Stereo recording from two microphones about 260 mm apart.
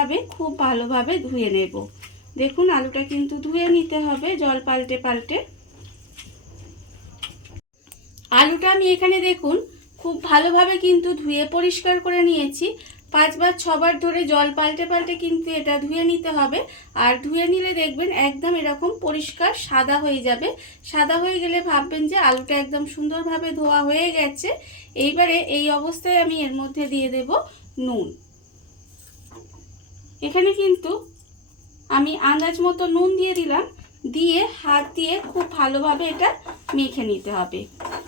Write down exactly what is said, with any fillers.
ভাবে খুব ভালোভাবে ধুয়ে নেব। দেখুন আলুটা কিন্তু ধুয়ে নিতে হবে জল পাল্টে পাল্টে। আলুটা আমি এখানে দেখুন খুব ভালোভাবে কিন্তু ধুয়ে পরিষ্কার করে নিয়েছি। পাঁচবার ছবার ধরে জল পাল্টে পাল্টে কিন্তু এটা ধুয়ে নিতে হবে। আর ধুয়ে নিলে দেখবেন একদম এরকম পরিষ্কার সাদা হয়ে যাবে। সাদা হয়ে গেলে ভাববেন যে আলুটা একদম সুন্দরভাবে ধোয়া হয়ে গেছে। এইবারে এই অবস্থায় আমি এর মধ্যে দিয়ে দেব নুন। এখানে কিন্তু আমি আন্দাজ মতো নুন দিয়ে দিলাম। দিয়ে হাত দিয়ে খুব ভালোভাবে এটা মেখে নিতে হবে।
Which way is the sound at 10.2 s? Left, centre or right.
Left.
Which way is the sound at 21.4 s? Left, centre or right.
Left.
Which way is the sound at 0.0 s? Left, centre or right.
Left.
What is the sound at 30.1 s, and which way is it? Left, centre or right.
A woman's voice, left.